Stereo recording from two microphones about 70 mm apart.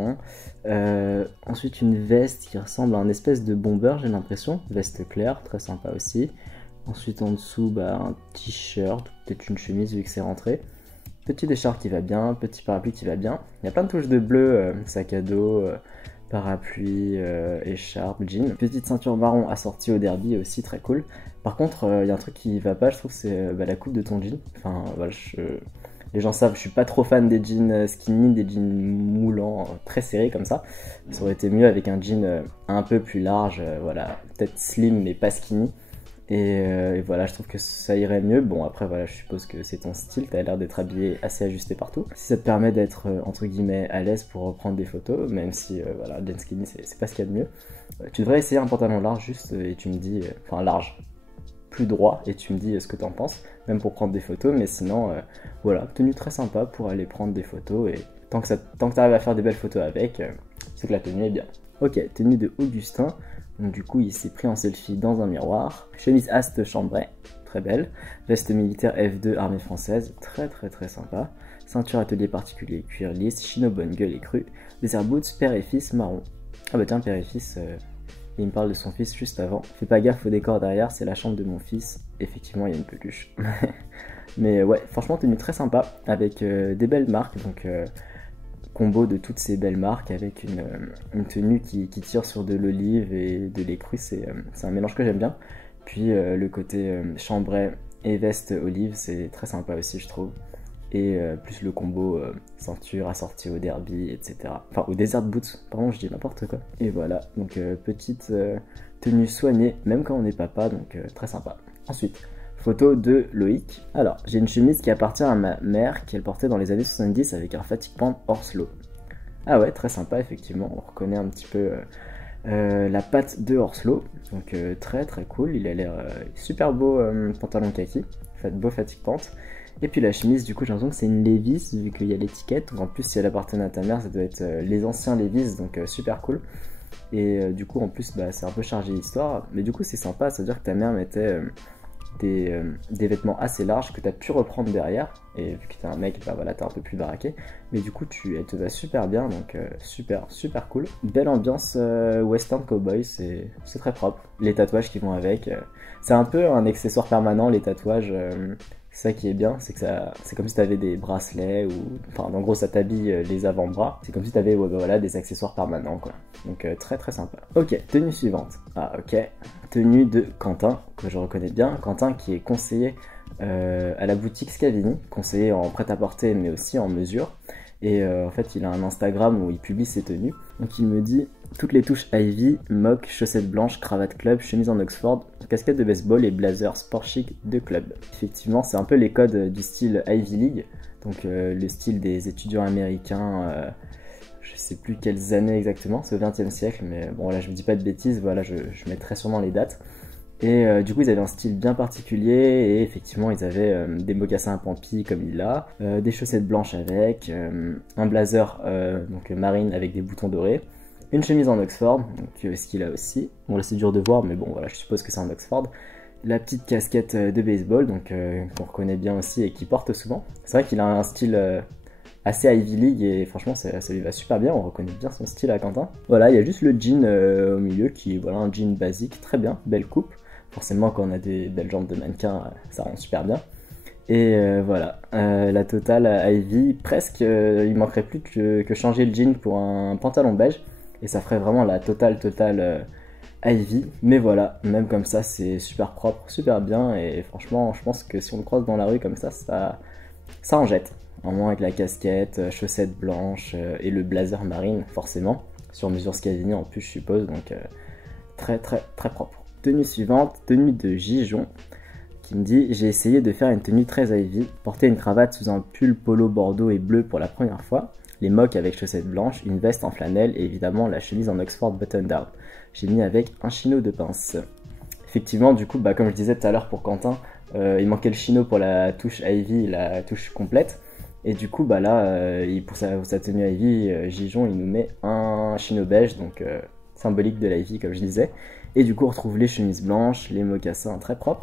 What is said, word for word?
Euh, ensuite une veste qui ressemble à un espèce de bomber, j'ai l'impression, veste claire, très sympa aussi. Ensuite en dessous bah, un t-shirt, peut-être une chemise vu que c'est rentré. Petit écharpe qui va bien, petit parapluie qui va bien. Il y a plein de touches de bleu, euh, sac à dos, euh, parapluie, euh, écharpe, jean. Petite ceinture marron assortie au derby aussi, très cool. Par contre, il euh, y a un truc qui va pas, je trouve, c'est euh, bah, la coupe de ton jean. Enfin, voilà, je... les gens savent, je suis pas trop fan des jeans skinny, des jeans moulants, très serrés comme ça. Ça aurait été mieux avec un jean euh, un peu plus large, euh, voilà, peut-être slim mais pas skinny. Et, euh, et voilà, je trouve que ça irait mieux. Bon, après, voilà, je suppose que c'est ton style, t'as l'air d'être habillé assez ajusté partout. Si ça te permet d'être, euh, entre guillemets, à l'aise pour reprendre des photos, même si, euh, voilà, jean skinny, c'est pas ce qu'il y a de mieux. Euh, tu devrais essayer un pantalon large juste, euh, et tu me dis, euh, enfin large, plus droit, et tu me dis euh, ce que t'en penses, même pour prendre des photos, mais sinon, euh, voilà, tenue très sympa pour aller prendre des photos, et tant que, ça, tant que t'arrives à faire des belles photos avec, euh, c'est que la tenue est bien. Ok, tenue de Augustin. Donc du coup il s'est pris en selfie dans un miroir. Chemise Ast chambrée, très belle. Veste militaire F deux armée française, très très très sympa. Ceinture atelier particulier cuir lisse, chino bonne gueule et cru. Desert boots père et fils marron. Ah bah tiens, père et fils, euh, il me parle de son fils juste avant. Fais pas gaffe au décor derrière, c'est la chambre de mon fils. Effectivement il y a une peluche. Mais ouais, franchement tenue très sympa avec euh, des belles marques. Donc euh, combo de toutes ces belles marques avec une, une tenue qui, qui tire sur de l'olive et de lait cru, c'est un mélange que j'aime bien. Puis euh, le côté euh, chambray et veste olive, c'est très sympa aussi je trouve. Et euh, plus le combo euh, ceinture assortie au derby, et cetera. Enfin au desert boots, pardon je dis n'importe quoi. Et voilà, donc euh, petite euh, tenue soignée, même quand on est papa, donc euh, très sympa. Ensuite, photo de Loïc. Alors, j'ai une chemise qui appartient à ma mère, qu'elle portait dans les années soixante-dix avec un fatigue pant Horslow. Ah ouais, très sympa, effectivement. On reconnaît un petit peu euh, euh, la patte de Horslow. Donc, euh, très très cool. Il a l'air euh, super beau euh, pantalon kaki, beau fatigue pant. Et puis la chemise, du coup, j'ai l'impression que c'est une Levi's, vu qu'il y a l'étiquette. En plus, si elle appartenait à ta mère, ça doit être euh, les anciens Levi's, donc euh, super cool. Et euh, du coup, en plus, bah, c'est un peu chargé l'histoire. Mais du coup, c'est sympa, ça veut dire que ta mère mettait... Euh, Des, euh, des vêtements assez larges que tu as pu reprendre derrière, et vu que tu es un mec, bah voilà, tu es un peu plus baraqué, mais du coup tu, elle te va super bien, donc euh, super super cool. Belle ambiance euh, western cowboy, c'est très propre, les tatouages qui vont avec, euh, c'est un peu un accessoire permanent les tatouages, euh, ça qui est bien, c'est que ça c'est comme si tu avais des bracelets, ou enfin en gros ça t'habille les avant-bras, c'est comme si tu avais ouais, bah, voilà, des accessoires permanents quoi, donc euh, très très sympa. Ok, tenue suivante, ah ok, tenue de Quentin, que je reconnais bien, Quentin qui est conseiller euh, à la boutique Scavini, conseiller en prêt-à-porter mais aussi en mesure, et euh, en fait il a un Instagram où il publie ses tenues, donc il me dit toutes les touches Ivy, mock, chaussettes blanches, cravate club, chemise en Oxford, casquette de baseball et blazer sport chic de club. Effectivement c'est un peu les codes du style Ivy League, donc euh, le style des étudiants américains, euh, je sais plus quelles années exactement, c'est au vingtième siècle, mais bon là je vous dis pas de bêtises, voilà je, je mettrai sûrement les dates. Et euh, du coup ils avaient un style bien particulier, et effectivement ils avaient euh, des mocassins à pampi comme il a, euh, des chaussettes blanches avec, euh, un blazer euh, donc marine avec des boutons dorés, une chemise en Oxford, donc euh, ce qu'il a aussi, bon là c'est dur de voir mais bon voilà je suppose que c'est en Oxford, la petite casquette de baseball, donc euh, qu'on reconnaît bien aussi et qu'il porte souvent. C'est vrai qu'il a un style... Euh, assez Ivy League, et franchement ça, ça lui va super bien, on reconnaît bien son style à Quentin. Voilà, il y a juste le jean euh, au milieu qui est voilà, un jean basique, très bien, belle coupe. Forcément quand on a des belles jambes de mannequin, ça rend super bien. Et euh, voilà, euh, la totale Ivy, presque, euh, il manquerait plus que, que changer le jean pour un pantalon beige, et ça ferait vraiment la totale totale euh, Ivy. Mais voilà, même comme ça c'est super propre, super bien, et franchement je pense que si on le croise dans la rue comme ça, ça, ça en jette. Au moins avec la casquette, chaussettes blanches euh, et le blazer marine, forcément. Sur mesure Scavini en plus, je suppose, donc euh, très très très propre. Tenue suivante, tenue de Gijon, qui me dit « J'ai essayé de faire une tenue très Ivy, porter une cravate sous un pull polo bordeaux et bleu pour la première fois, les mocs avec chaussettes blanches, une veste en flanelle et évidemment la chemise en Oxford button down. J'ai mis avec un chino de pince. » Effectivement, du coup, bah, comme je disais tout à l'heure pour Quentin, euh, il manquait le chino pour la touche Ivy, la touche complète. Et du coup, bah là, euh, pour, sa, pour sa tenue Ivy, euh, Gijon, il nous met un chino beige, donc euh, symbolique de l'Ivy, comme je disais. Et du coup, on retrouve les chemises blanches, les mocassins très propres.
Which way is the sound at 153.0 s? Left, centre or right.
Left.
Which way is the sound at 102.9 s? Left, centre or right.
Left.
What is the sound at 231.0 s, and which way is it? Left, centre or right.
Speech, left.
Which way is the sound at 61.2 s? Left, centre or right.
Left.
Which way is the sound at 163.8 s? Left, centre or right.
Left.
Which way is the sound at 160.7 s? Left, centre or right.
Left.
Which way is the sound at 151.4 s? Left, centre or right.
Left.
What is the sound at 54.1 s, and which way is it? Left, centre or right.
Speech, left.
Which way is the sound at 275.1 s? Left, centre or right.
Left.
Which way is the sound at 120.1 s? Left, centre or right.
Left.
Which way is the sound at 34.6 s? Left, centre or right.
Left.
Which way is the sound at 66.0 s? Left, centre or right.
Left.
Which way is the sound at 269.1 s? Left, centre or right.
Left.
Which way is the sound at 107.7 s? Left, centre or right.
Left.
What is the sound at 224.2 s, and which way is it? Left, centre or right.
Speech, left.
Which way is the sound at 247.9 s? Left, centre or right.
Left.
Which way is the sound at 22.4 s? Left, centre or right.
Left.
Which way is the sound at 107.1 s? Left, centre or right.
Centre.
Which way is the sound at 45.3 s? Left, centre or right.
Left.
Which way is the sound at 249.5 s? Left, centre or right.
Left.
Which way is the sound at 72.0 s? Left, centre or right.
Left.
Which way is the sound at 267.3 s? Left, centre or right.
Left.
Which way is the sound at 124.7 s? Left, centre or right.
Left.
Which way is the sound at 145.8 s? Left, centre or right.
Left.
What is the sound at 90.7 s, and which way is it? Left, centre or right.
Speech, left.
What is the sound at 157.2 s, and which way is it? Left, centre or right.
Speech, left.